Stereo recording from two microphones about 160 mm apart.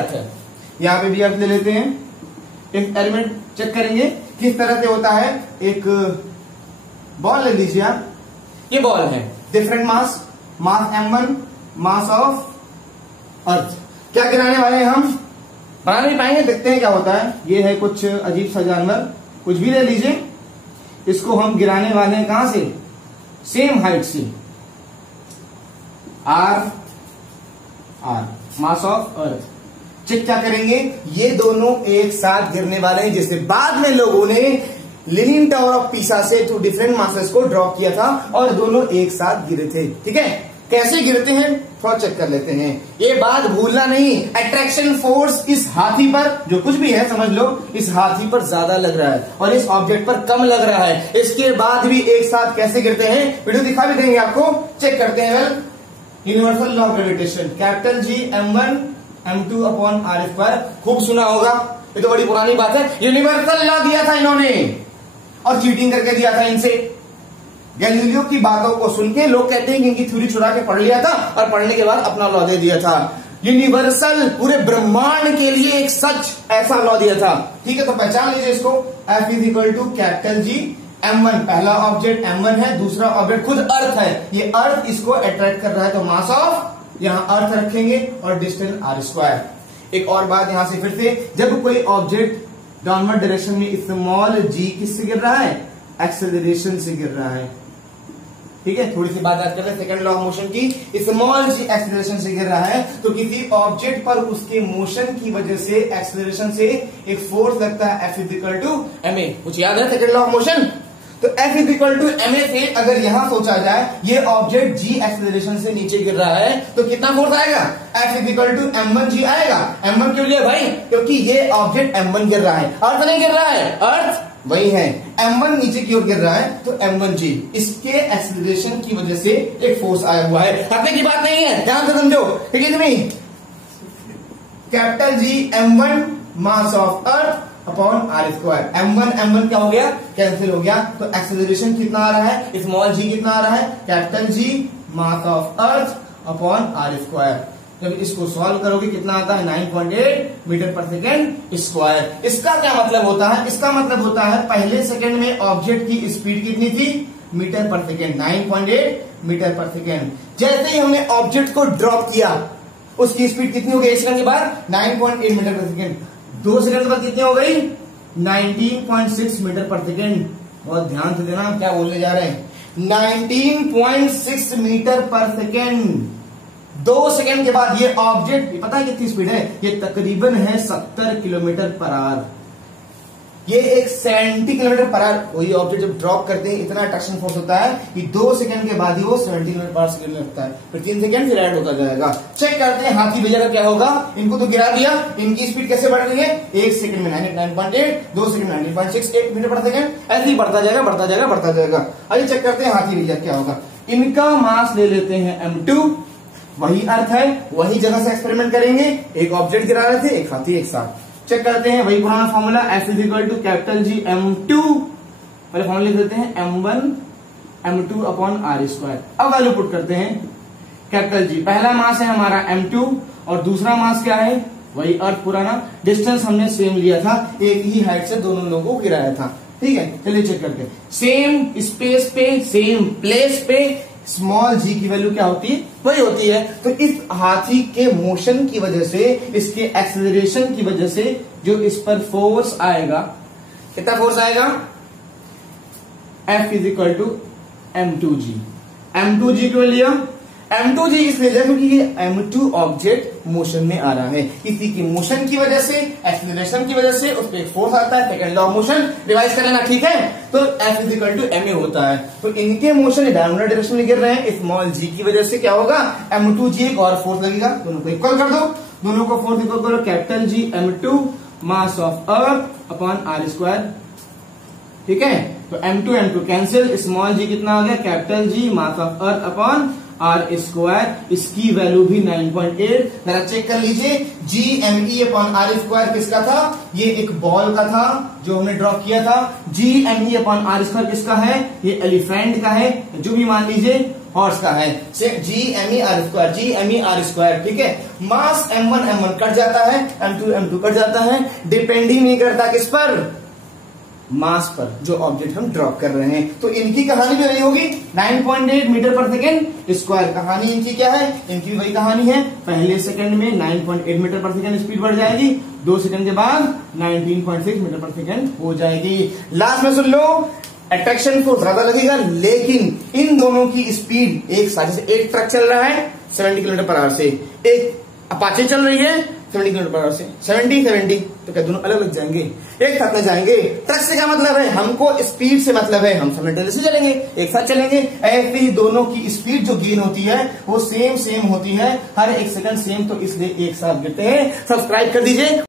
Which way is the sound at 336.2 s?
15° right (ahead or behind).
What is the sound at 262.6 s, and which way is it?
Speech, 5° right (ahead or behind).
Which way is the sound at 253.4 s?
15° right (ahead or behind).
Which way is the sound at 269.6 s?
5° right (ahead or behind).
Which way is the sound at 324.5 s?
20° right (ahead or behind).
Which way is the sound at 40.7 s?
30° right (ahead or behind).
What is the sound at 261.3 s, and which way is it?
Speech, 40° right (ahead or behind).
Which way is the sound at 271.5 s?
5° right (ahead or behind).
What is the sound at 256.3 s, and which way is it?
Speech, 35° right (ahead or behind).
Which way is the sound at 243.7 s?
20° right (ahead or behind).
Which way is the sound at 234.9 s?
10° right (ahead or behind).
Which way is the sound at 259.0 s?
25° right (ahead or behind).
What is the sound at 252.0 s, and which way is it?
A man's voice, 10° right (ahead or behind).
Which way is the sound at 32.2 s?
20° right (ahead or behind).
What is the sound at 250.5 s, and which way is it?
A woman's voice, 20° right (ahead or behind).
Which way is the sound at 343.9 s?
15° right (ahead or behind).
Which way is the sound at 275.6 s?
10° right (ahead or behind).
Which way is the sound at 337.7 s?
Centre (ahead or behind).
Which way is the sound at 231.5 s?
Centre (ahead or behind).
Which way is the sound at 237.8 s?
Centre (ahead or behind).